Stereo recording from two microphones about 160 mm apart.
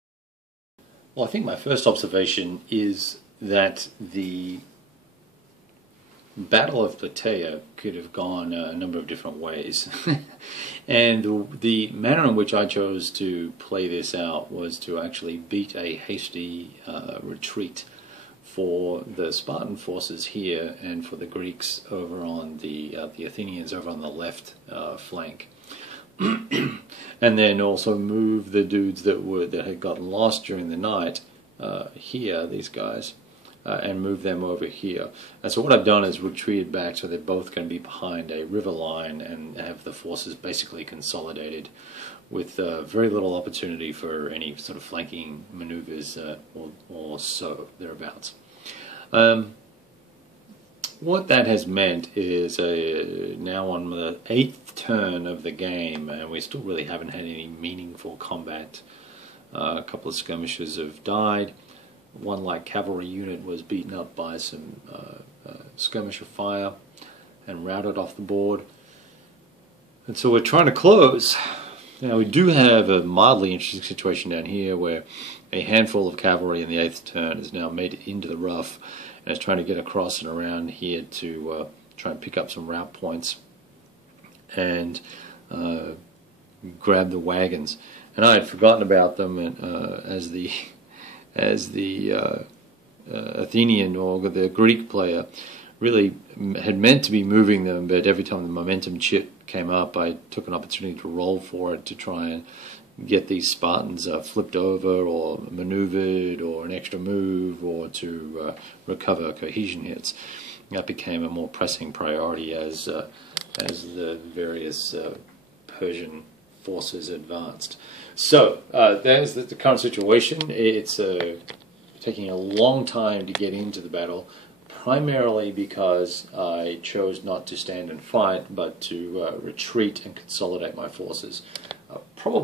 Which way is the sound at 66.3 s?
45° right (ahead or behind).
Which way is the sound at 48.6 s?
45° right (ahead or behind).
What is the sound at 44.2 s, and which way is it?
Speech, 40° right (ahead or behind).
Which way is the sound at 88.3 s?
55° right (ahead or behind).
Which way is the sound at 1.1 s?
50° right (ahead or behind).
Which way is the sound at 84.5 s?
50° right (ahead or behind).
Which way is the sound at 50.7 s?
45° right (ahead or behind).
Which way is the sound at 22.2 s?
40° right (ahead or behind).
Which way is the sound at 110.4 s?
50° right (ahead or behind).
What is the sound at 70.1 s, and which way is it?
Speech, 45° right (ahead or behind).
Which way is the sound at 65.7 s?
45° right (ahead or behind).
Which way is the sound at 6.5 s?
50° right (ahead or behind).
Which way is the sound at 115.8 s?
50° right (ahead or behind).